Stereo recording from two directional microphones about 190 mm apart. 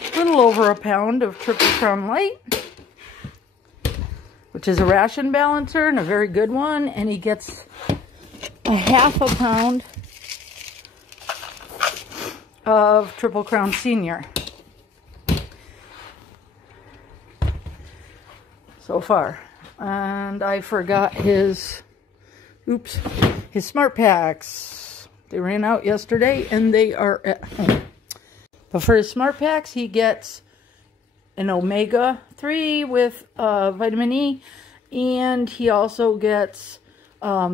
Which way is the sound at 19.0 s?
Centre (ahead or behind).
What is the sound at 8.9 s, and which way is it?
Speech, 30° right (ahead or behind).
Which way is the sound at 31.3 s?
10° right (ahead or behind).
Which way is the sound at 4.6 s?
Centre (ahead or behind).